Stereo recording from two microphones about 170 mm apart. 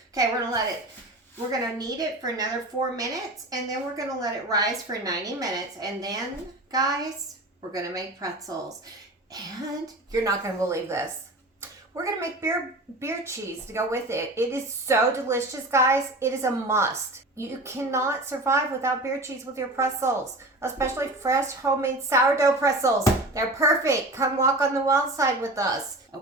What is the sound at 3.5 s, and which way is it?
A woman's voice, 20° right (ahead or behind).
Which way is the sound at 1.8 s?
20° right (ahead or behind).